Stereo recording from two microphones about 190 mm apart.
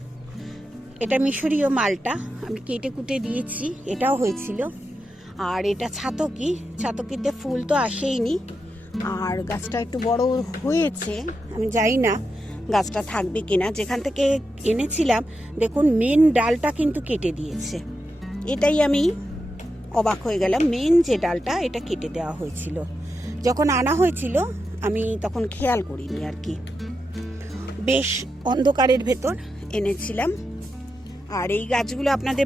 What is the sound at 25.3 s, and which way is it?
Speech, 5° left (ahead or behind).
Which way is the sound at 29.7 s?
5° left (ahead or behind).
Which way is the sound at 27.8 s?
10° right (ahead or behind).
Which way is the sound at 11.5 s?
15° right (ahead or behind).